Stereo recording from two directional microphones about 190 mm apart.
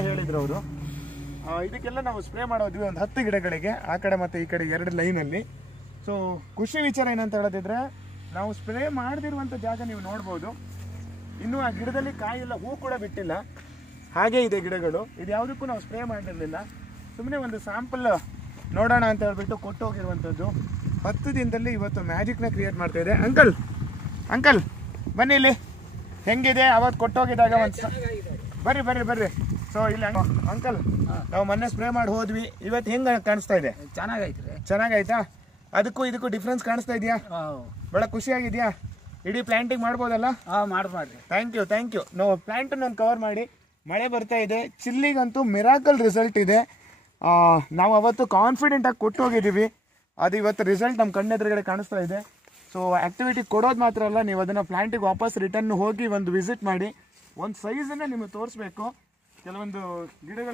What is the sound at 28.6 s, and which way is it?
Speech, 10° right (ahead or behind).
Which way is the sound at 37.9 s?
Centre (ahead or behind).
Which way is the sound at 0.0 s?
25° left (ahead or behind).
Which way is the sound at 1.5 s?
5° right (ahead or behind).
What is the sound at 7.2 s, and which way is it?
Speech, 15° right (ahead or behind).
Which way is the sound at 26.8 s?
10° right (ahead or behind).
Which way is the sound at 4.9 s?
45° right (ahead or behind).